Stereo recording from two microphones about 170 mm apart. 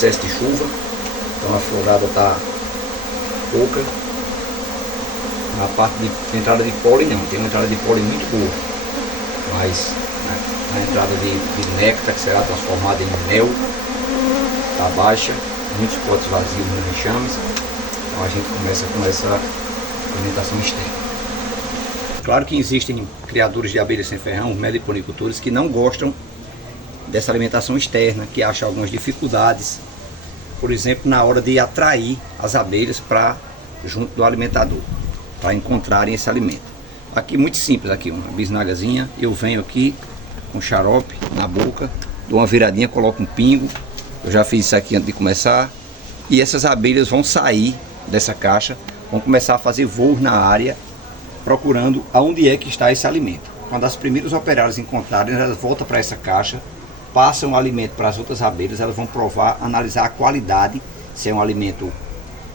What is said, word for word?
excesso de chuva, então a florada está pouca. Na parte de entrada de pólen não, tem uma entrada de pólen muito boa, mas na, na entrada de, de néctar, que será transformada em mel, está baixa, muitos potes vazios nos enxames, então a gente começa com essa alimentação externa. Claro que existem criadores de abelhas sem ferrão, meliponicultores, que não gostam dessa alimentação externa, que acham algumas dificuldades, por exemplo, na hora de atrair as abelhas para junto do alimentador, para encontrarem esse alimento. Aqui muito simples, aqui uma bisnagazinha, eu venho aqui com xarope na boca, dou uma viradinha, coloco um pingo, eu já fiz isso aqui antes de começar, e essas abelhas vão sair dessa caixa, vão começar a fazer voos na área, procurando aonde é que está esse alimento. Quando as primeiras operárias encontrarem, elas voltam para essa caixa, passam o alimento para as outras abelhas, elas vão provar, analisar a qualidade, se é um alimento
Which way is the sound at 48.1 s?
80° right.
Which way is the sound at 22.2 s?
70° right (ahead or behind).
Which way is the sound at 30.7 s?
90° right.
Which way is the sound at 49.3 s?
65° right (ahead or behind).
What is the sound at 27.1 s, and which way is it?
Speech, 90° right.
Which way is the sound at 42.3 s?
65° right (ahead or behind).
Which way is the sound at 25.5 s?
90° right.